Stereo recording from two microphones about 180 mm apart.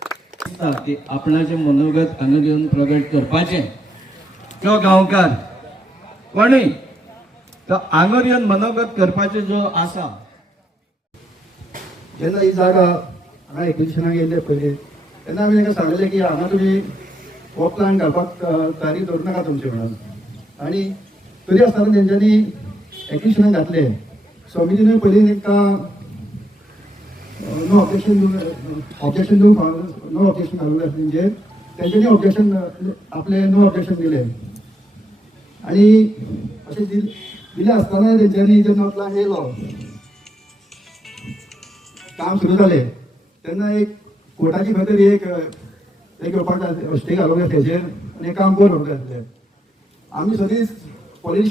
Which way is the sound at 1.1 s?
50° left (ahead or behind).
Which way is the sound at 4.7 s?
10° left (ahead or behind).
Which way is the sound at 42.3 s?
50° left (ahead or behind).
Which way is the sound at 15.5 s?
Centre (ahead or behind).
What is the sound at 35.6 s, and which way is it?
A man's voice, centre (ahead or behind).